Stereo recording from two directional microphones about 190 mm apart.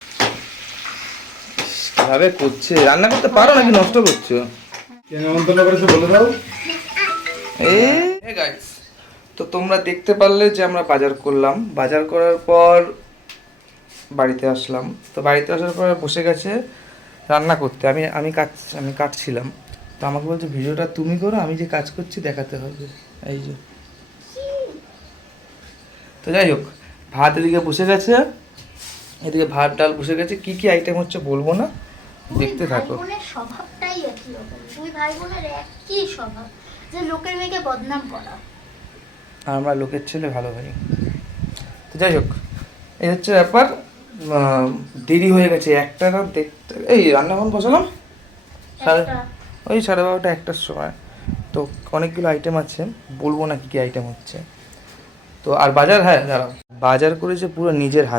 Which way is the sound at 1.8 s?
20° left (ahead or behind).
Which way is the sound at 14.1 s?
5° right (ahead or behind).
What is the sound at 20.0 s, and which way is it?
Speech, 15° right (ahead or behind).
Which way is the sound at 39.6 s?
5° right (ahead or behind).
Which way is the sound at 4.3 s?
20° left (ahead or behind).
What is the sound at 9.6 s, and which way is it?
Speech, centre (ahead or behind).